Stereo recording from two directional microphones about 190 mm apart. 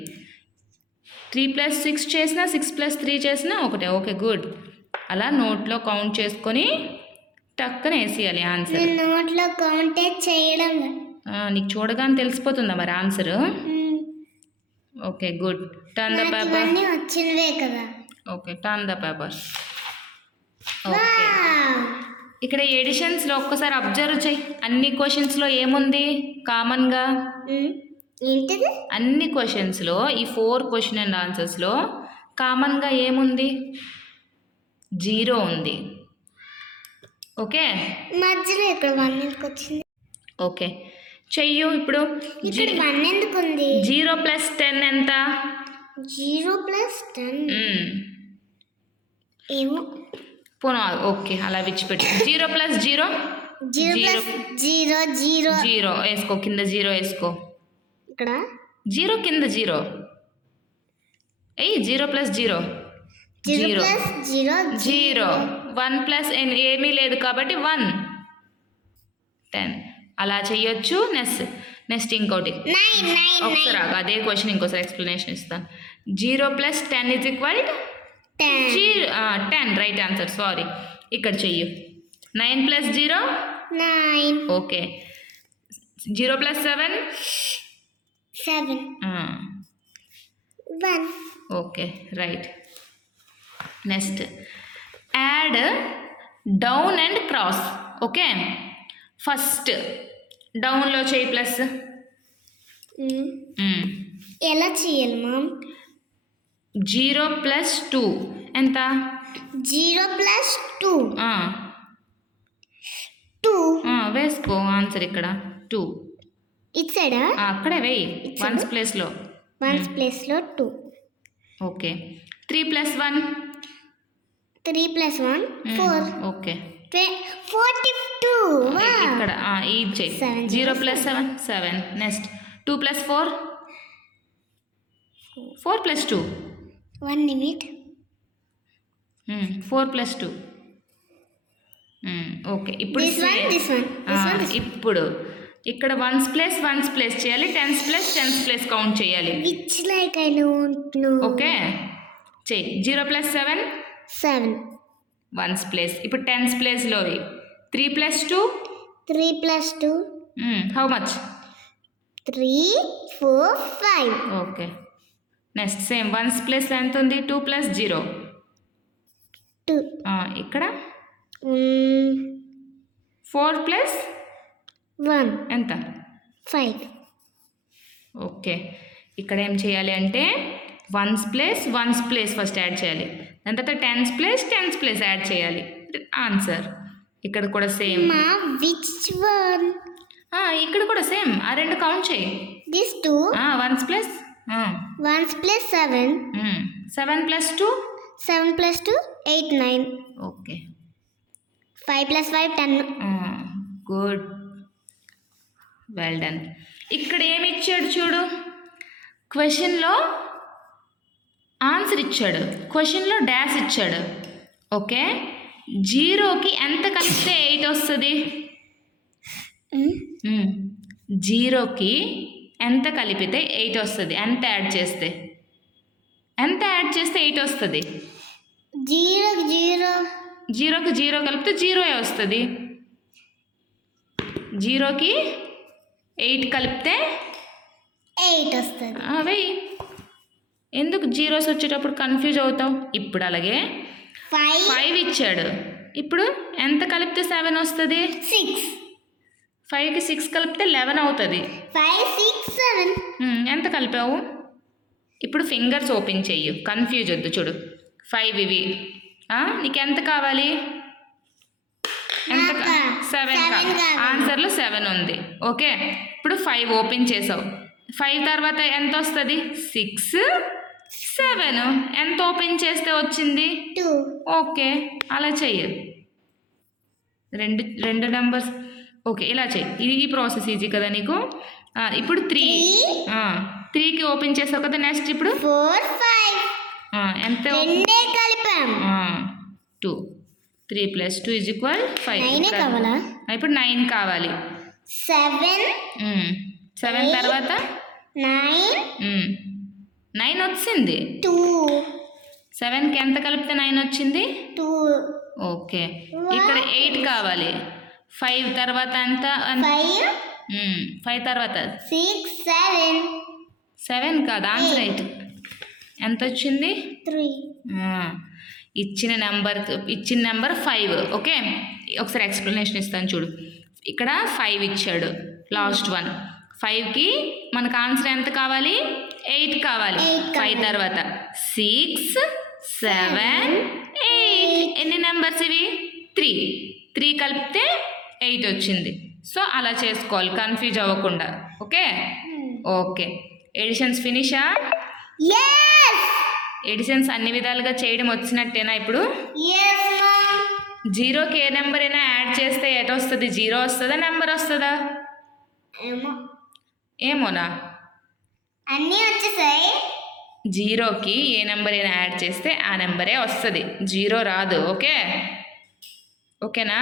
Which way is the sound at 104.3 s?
45° right (ahead or behind).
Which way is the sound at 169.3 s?
55° right (ahead or behind).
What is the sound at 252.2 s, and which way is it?
Child singing, 60° right (ahead or behind).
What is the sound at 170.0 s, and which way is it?
A woman's voice, 10° left (ahead or behind).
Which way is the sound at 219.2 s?
55° right (ahead or behind).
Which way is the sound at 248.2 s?
45° right (ahead or behind).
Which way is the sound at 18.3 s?
Centre (ahead or behind).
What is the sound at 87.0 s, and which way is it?
Music, 45° right (ahead or behind).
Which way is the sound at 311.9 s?
60° right (ahead or behind).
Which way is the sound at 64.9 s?
5° left (ahead or behind).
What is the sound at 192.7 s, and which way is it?
Child singing, 50° right (ahead or behind).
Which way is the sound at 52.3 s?
5° left (ahead or behind).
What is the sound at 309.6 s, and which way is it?
Child singing, 60° right (ahead or behind).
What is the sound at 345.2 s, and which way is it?
A child's voice, 55° right (ahead or behind).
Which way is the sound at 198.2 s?
55° right (ahead or behind).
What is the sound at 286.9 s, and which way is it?
A woman's voice, centre (ahead or behind).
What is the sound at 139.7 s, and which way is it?
A woman's voice, 10° left (ahead or behind).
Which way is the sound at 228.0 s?
60° right (ahead or behind).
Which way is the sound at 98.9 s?
Centre (ahead or behind).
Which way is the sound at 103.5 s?
Centre (ahead or behind).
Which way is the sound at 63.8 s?
55° right (ahead or behind).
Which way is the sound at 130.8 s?
5° left (ahead or behind).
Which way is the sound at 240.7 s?
5° left (ahead or behind).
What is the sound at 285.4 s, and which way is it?
A child's voice, 55° right (ahead or behind).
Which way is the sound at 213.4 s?
25° left (ahead or behind).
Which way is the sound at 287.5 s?
55° right (ahead or behind).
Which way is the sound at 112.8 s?
45° right (ahead or behind).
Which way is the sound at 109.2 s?
50° right (ahead or behind).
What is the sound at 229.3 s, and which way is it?
Child singing, 55° right (ahead or behind).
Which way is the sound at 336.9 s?
Centre (ahead or behind).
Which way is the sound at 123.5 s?
55° right (ahead or behind).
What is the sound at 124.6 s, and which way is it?
A woman's voice, 55° right (ahead or behind).